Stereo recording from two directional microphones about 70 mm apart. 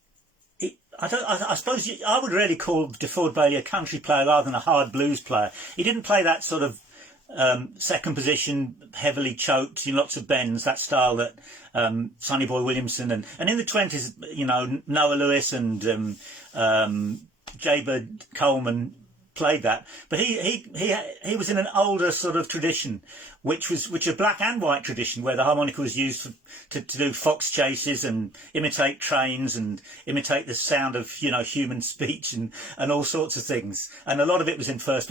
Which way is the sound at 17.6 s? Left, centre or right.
Right.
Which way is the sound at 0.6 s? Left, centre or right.
Right.